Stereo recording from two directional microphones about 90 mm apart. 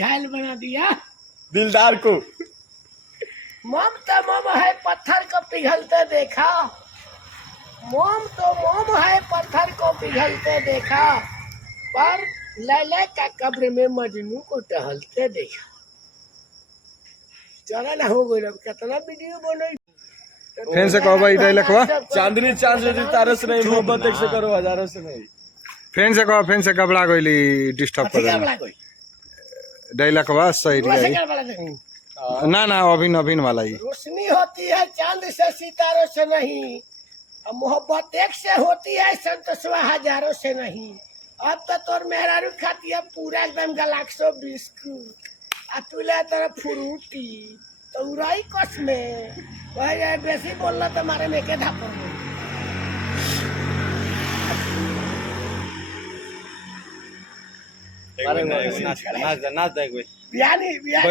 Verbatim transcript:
घायल बना दिया दिलदार को। मोम तो मोम है पत्थर को पिघलते देखा, मोम तो मोम है पत्थर को पिघलते देखा, पर लैला का कब्र में मजनू को टहलते देखा। चला ना हो गई कितना वीडियो बने फिर से कहो भाई डायलॉग हुआ चांदनी चांद से तारे से नहीं मोहब्बत एक से करो हजारों से नहीं। फिर से कहो फिर से घबरा गई डिस्टर्ब कर डायलॉग हुआ सही ना ना अभिन अभिन वाला ही। रोशनी होती है चांद से सितारों से नहीं, अब मोहब्बत एक से होती है संतोषवा हजारों से नहीं। अब तो तोर मेहरारू खाती है पूरा एकदम गैलेक्सो बिस्कुट अतुला तरह फ्रूटी तो उराई कस में वही बेसी बोलना तो मारे में के धाप नाच नाच नाच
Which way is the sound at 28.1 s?
35° right (ahead or behind).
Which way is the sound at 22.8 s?
40° right (ahead or behind).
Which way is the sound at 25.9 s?
15° left (ahead or behind).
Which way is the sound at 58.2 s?
90° right.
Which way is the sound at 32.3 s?
25° left (ahead or behind).